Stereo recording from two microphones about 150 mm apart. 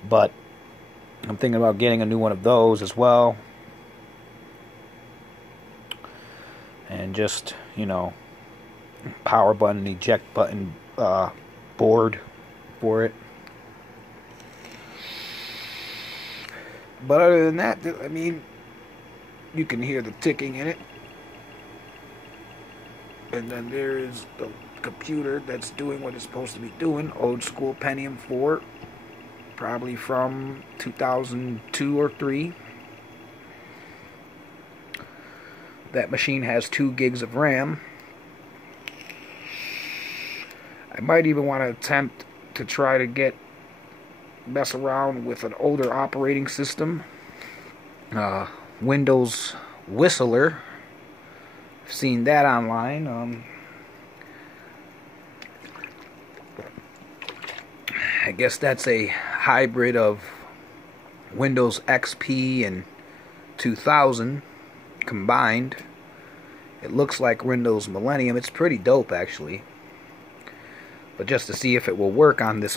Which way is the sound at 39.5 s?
55° right (ahead or behind).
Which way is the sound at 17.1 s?
5° right (ahead or behind).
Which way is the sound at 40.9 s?
10° left (ahead or behind).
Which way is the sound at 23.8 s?
15° left (ahead or behind).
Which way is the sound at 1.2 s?
10° right (ahead or behind).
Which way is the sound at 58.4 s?
Centre (ahead or behind).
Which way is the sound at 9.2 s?
10° right (ahead or behind).